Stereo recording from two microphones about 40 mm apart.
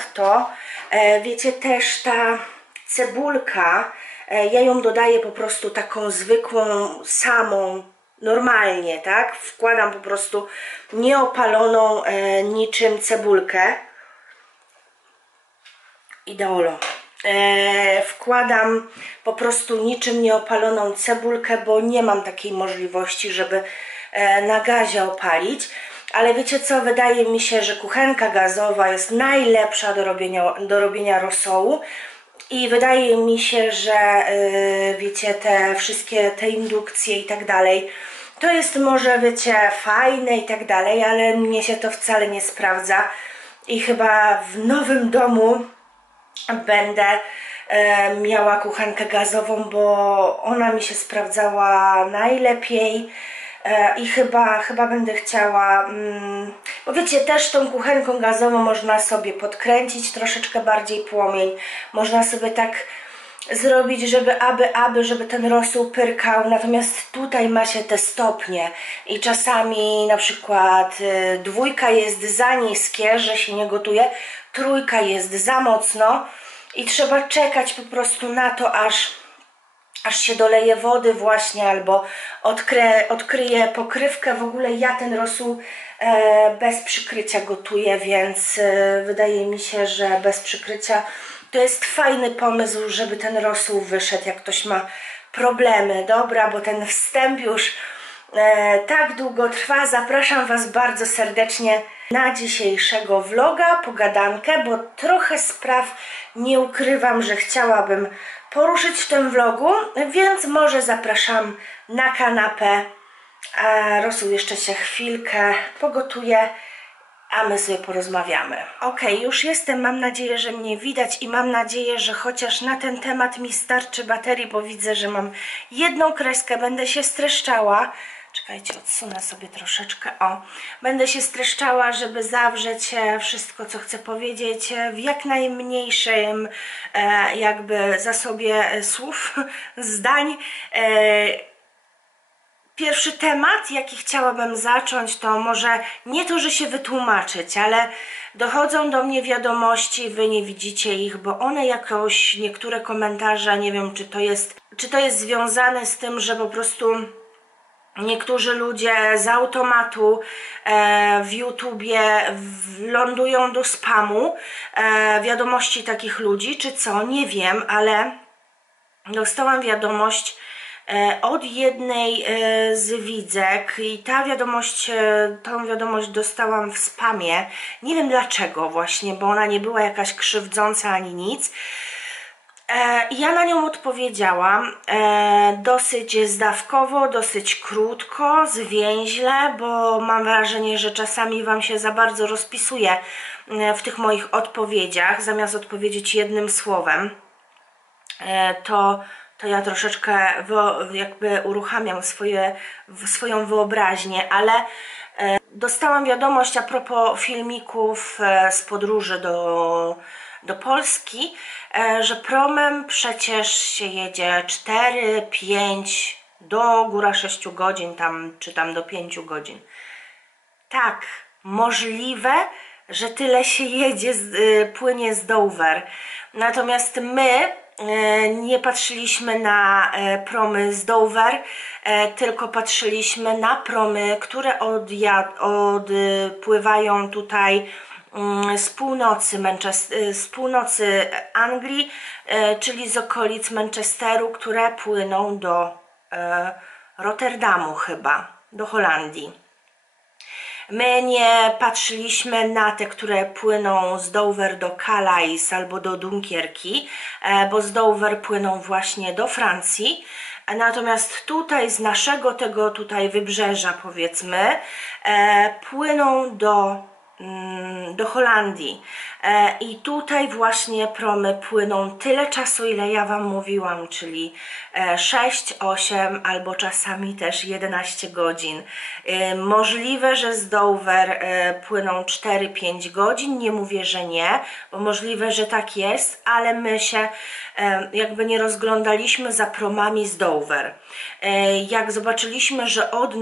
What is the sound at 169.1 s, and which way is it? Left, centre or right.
Speech, centre.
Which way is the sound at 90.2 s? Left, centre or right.
Centre.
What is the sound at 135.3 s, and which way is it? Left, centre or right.
Speech, centre.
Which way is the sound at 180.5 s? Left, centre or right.
Centre.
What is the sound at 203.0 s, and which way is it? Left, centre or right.
Speech, centre.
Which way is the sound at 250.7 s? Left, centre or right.
Centre.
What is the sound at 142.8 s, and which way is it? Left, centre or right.
Speech, centre.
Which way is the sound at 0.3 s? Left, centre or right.
Centre.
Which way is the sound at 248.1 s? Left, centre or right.
Centre.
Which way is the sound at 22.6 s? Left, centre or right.
Centre.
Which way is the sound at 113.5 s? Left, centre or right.
Centre.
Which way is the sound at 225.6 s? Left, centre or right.
Centre.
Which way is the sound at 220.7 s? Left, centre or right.
Centre.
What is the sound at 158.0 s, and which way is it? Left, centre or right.
Speech, centre.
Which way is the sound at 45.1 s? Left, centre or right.
Centre.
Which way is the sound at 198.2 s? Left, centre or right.
Centre.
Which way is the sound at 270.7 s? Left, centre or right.
Centre.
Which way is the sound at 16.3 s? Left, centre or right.
Centre.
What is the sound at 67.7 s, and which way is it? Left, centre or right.
Speech, centre.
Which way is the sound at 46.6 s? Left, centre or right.
Centre.